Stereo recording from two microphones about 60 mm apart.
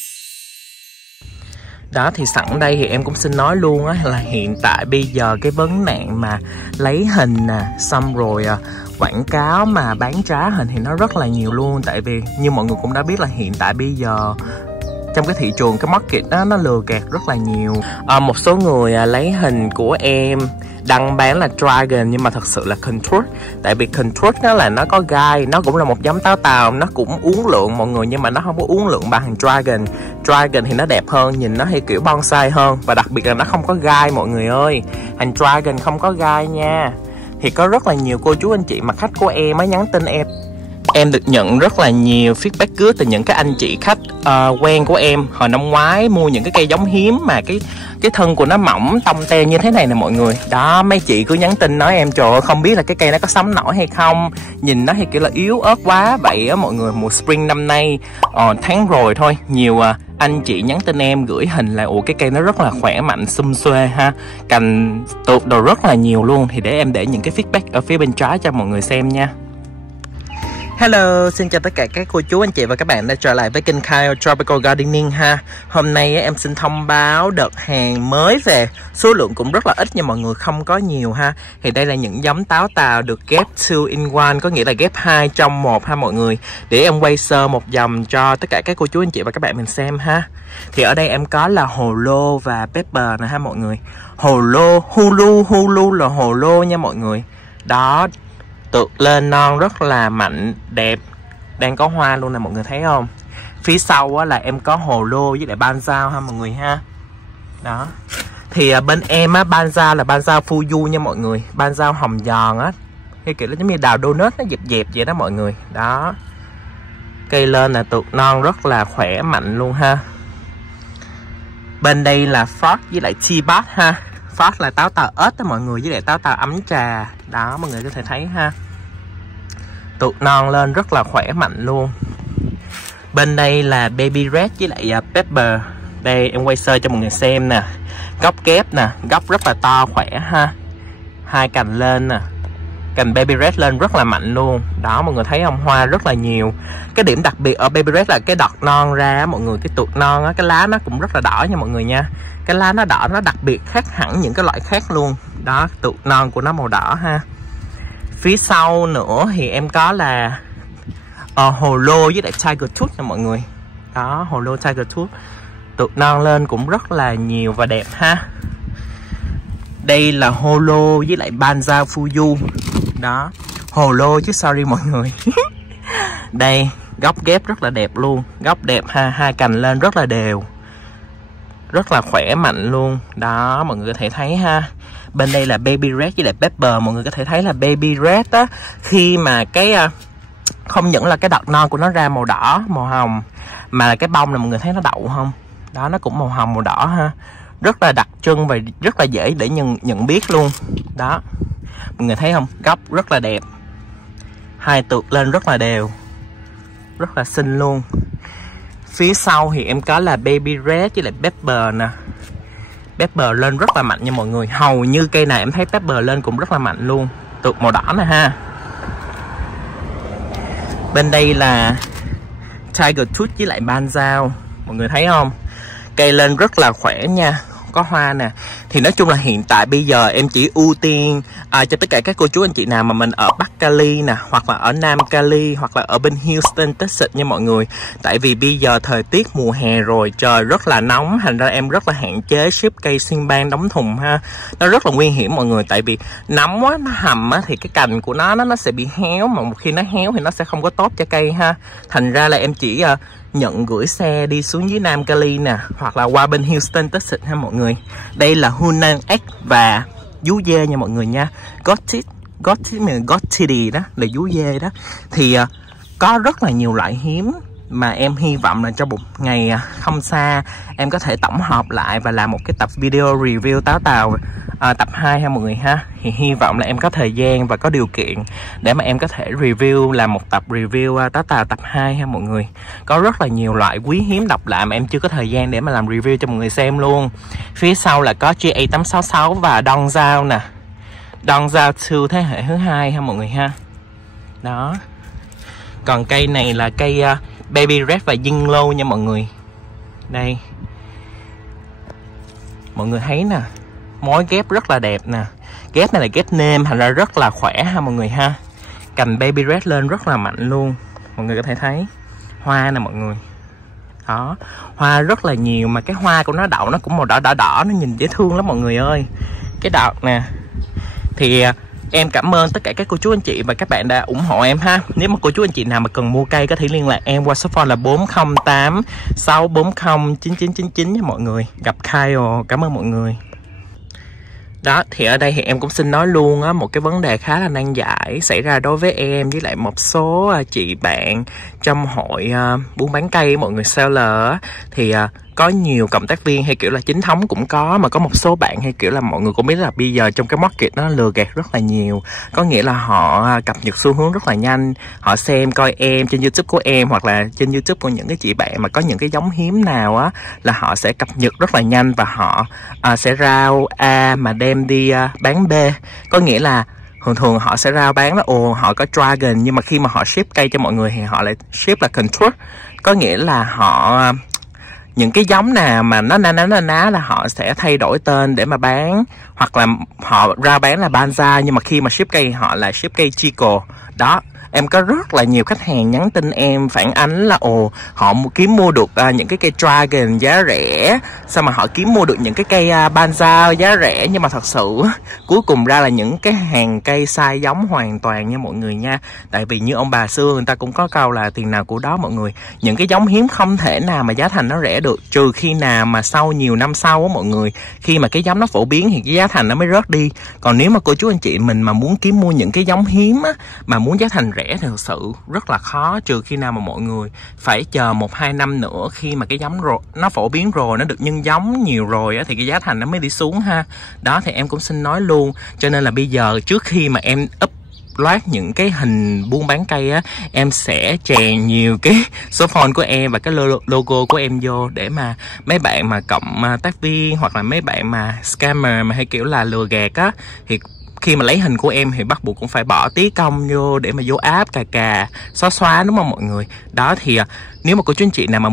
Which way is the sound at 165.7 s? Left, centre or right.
Left.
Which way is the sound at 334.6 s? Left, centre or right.
Left.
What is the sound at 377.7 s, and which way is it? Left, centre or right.
Speech, left.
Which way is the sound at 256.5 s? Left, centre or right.
Left.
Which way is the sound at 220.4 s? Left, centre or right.
Left.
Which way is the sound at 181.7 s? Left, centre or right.
Left.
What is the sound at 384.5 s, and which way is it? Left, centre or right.
Speech, left.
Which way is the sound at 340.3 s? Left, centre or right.
Left.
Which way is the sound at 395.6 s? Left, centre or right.
Left.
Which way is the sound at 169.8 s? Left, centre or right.
Left.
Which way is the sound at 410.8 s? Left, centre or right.
Left.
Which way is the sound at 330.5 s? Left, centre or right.
Centre.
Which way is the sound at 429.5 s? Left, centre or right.
Left.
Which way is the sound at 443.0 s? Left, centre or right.
Left.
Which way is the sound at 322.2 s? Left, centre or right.
Left.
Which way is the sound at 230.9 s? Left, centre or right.
Left.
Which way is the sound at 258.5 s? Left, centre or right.
Left.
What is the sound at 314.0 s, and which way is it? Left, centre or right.
Speech, left.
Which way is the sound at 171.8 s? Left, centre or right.
Left.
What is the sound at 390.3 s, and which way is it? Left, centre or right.
Speech, left.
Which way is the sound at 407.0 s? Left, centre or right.
Left.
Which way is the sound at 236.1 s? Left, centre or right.
Left.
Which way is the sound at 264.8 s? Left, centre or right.
Left.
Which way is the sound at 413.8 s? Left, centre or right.
Left.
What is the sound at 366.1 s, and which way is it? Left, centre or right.
Speech, left.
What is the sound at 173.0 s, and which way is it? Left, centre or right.
Speech, left.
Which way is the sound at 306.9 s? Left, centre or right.
Centre.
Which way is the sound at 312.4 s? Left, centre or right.
Left.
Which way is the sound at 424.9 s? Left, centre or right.
Left.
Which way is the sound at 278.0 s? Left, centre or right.
Left.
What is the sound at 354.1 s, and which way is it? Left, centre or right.
Speech, left.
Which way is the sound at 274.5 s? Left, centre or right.
Left.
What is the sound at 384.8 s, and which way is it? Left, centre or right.
Speech, left.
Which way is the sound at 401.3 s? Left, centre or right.
Left.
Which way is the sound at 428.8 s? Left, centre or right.
Left.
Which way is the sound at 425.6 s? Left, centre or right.
Left.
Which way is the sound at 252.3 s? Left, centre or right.
Left.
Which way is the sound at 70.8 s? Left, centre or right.
Left.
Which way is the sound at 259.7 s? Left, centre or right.
Left.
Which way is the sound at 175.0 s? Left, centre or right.
Left.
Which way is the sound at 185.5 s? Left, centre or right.
Left.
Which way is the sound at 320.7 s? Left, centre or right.
Left.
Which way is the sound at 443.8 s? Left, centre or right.
Left.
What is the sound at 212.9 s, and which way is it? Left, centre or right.
Speech, left.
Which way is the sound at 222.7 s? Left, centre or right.
Left.